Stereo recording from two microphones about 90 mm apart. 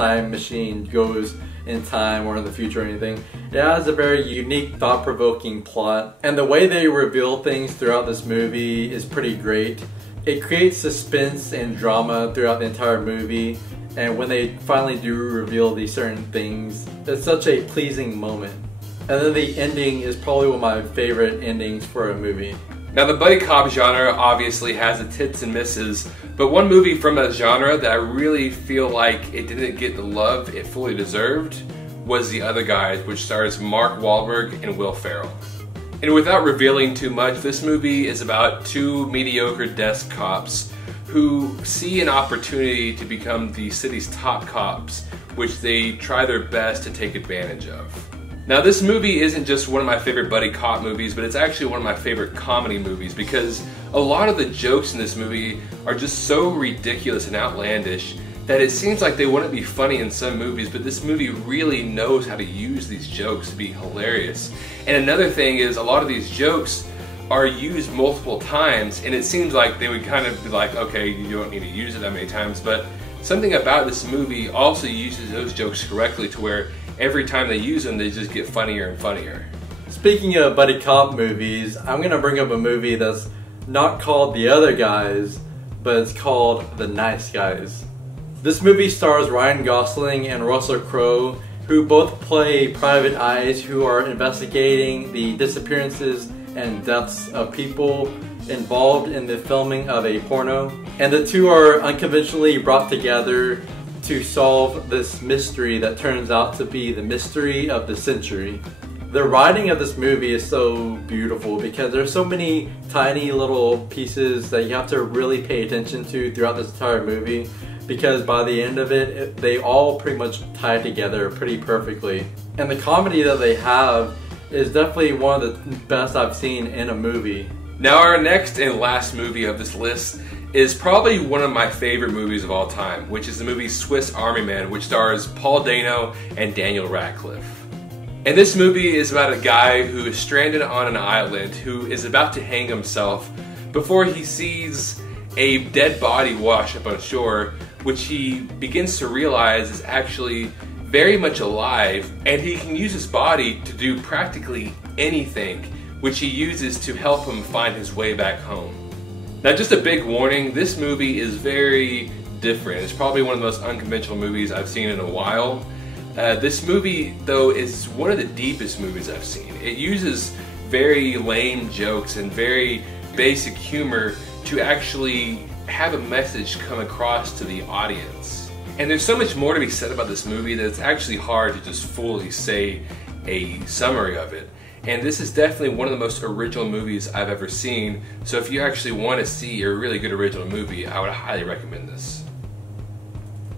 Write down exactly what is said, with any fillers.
time machine goes in time or in the future or anything. It has a very unique, thought-provoking plot, and the way they reveal things throughout this movie is pretty great. It creates suspense and drama throughout the entire movie, and when they finally do reveal these certain things, it's such a pleasing moment. And then the ending is probably one of my favorite endings for a movie. Now the buddy cop genre obviously has its hits and misses, but one movie from that genre that I really feel like it didn't get the love it fully deserved was The Other Guys, which stars Mark Wahlberg and Will Ferrell. And without revealing too much, this movie is about two mediocre desk cops who see an opportunity to become the city's top cops, which they try their best to take advantage of. Now this movie isn't just one of my favorite buddy cop movies, but it's actually one of my favorite comedy movies because a lot of the jokes in this movie are just so ridiculous and outlandish that it seems like they wouldn't be funny in some movies, but this movie really knows how to use these jokes to be hilarious. And another thing is a lot of these jokes are used multiple times, and it seems like they would kind of be like, okay, you don't need to use it that many times, but something about this movie also uses those jokes correctly to where every time they use them, they just get funnier and funnier. Speaking of buddy cop movies, I'm going to bring up a movie that's not called The Other Guys, but it's called The Nice Guys. This movie stars Ryan Gosling and Russell Crowe, who both play private eyes who are investigating the disappearances and deaths of people involved in the filming of a porno. And the two are unconventionally brought together to solve this mystery that turns out to be the mystery of the century. The writing of this movie is so beautiful because there's so many tiny little pieces that you have to really pay attention to throughout this entire movie, because by the end of it, it they all pretty much tie together pretty perfectly. And the comedy that they have is definitely one of the best I've seen in a movie. Now our next and last movie of this list is probably one of my favorite movies of all time, which is the movie Swiss Army Man, which stars Paul Dano and Daniel Radcliffe. And this movie is about a guy who is stranded on an island who is about to hang himself before he sees a dead body wash up on shore, which he begins to realize is actually very much alive, and he can use his body to do practically anything, which he uses to help him find his way back home. Now just a big warning, this movie is very different. It's probably one of the most unconventional movies I've seen in a while. Uh, this movie, though, is one of the deepest movies I've seen. It uses very lame jokes and very basic humor to actually have a message come across to the audience. And there's so much more to be said about this movie that it's actually hard to just fully say a summary of it. And this is definitely one of the most original movies I've ever seen, so if you actually want to see a really good original movie, I would highly recommend this.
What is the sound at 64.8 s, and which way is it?
Speech, 5° left (ahead or behind).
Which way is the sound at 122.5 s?
15° right (ahead or behind).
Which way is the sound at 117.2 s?
Centre (ahead or behind).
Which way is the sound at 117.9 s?
15° right (ahead or behind).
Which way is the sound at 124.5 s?
15° right (ahead or behind).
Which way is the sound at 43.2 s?
10° left (ahead or behind).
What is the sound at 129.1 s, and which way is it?
A man's voice, 10° left (ahead or behind).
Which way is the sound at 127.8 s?
10° left (ahead or behind).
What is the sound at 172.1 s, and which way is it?
Speech, 5° left (ahead or behind).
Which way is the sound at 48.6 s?
10° left (ahead or behind).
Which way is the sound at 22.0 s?
20° right (ahead or behind).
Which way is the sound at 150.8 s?
10° left (ahead or behind).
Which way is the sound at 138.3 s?
10° left (ahead or behind).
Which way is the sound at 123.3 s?
Centre (ahead or behind).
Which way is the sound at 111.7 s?
15° right (ahead or behind).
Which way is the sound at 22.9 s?
15° left (ahead or behind).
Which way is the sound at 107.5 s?
15° right (ahead or behind).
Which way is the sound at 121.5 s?
5° right (ahead or behind).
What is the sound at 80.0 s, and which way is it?
Speech, 15° right (ahead or behind).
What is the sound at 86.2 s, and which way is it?
Speech, 15° right (ahead or behind).